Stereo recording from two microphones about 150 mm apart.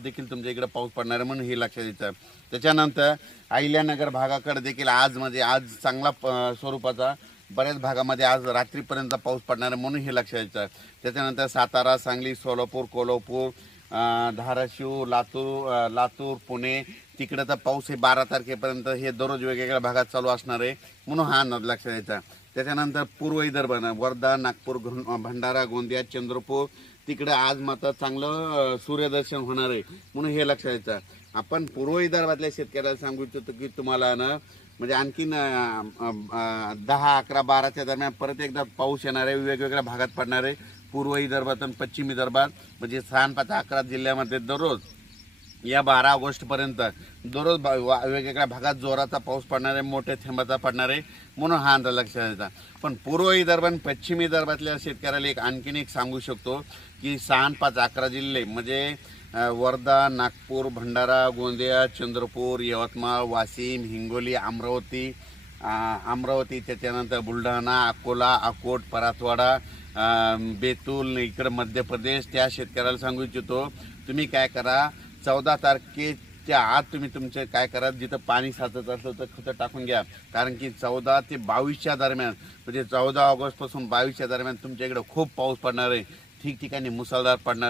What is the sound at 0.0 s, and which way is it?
Speech, 5° right (ahead or behind).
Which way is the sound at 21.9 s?
15° left (ahead or behind).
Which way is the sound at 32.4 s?
45° left (ahead or behind).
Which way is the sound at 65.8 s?
Centre (ahead or behind).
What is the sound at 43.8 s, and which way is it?
A man's voice, centre (ahead or behind).